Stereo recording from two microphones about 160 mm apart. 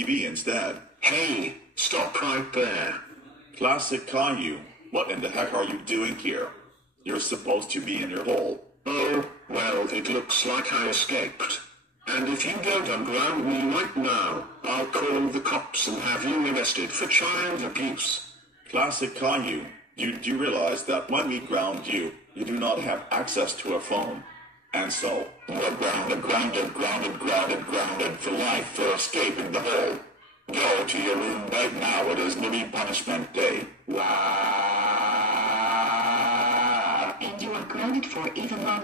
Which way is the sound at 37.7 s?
60° right (ahead or behind).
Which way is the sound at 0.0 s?
55° right (ahead or behind).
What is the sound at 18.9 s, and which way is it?
Speech, 60° right (ahead or behind).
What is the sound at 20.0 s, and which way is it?
Speech, 55° right (ahead or behind).